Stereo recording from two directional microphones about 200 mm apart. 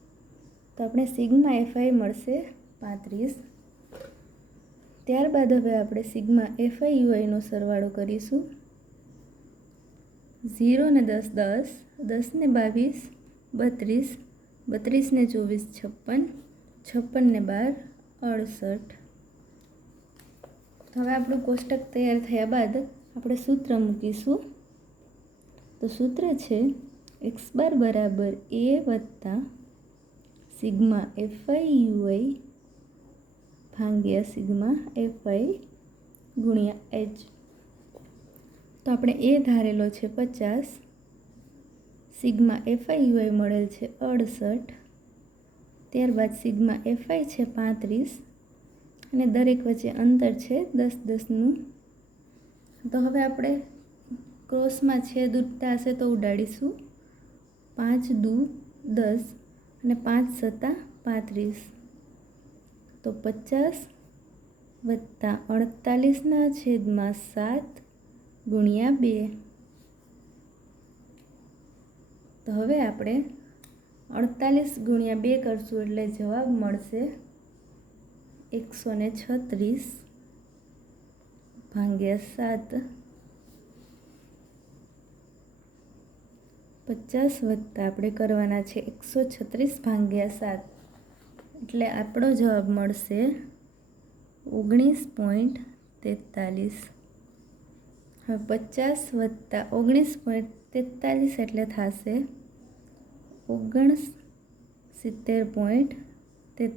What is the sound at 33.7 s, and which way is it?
Speech, 35° right (ahead or behind).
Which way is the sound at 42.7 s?
40° right (ahead or behind).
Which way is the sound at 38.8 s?
40° right (ahead or behind).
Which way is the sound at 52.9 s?
45° right (ahead or behind).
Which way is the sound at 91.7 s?
45° right (ahead or behind).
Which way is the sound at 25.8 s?
35° right (ahead or behind).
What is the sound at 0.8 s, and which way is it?
A woman's voice, 35° right (ahead or behind).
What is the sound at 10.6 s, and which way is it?
A woman's voice, 40° right (ahead or behind).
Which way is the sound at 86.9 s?
45° right (ahead or behind).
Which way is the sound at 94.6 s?
55° right (ahead or behind).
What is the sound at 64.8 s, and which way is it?
A woman's voice, 40° right (ahead or behind).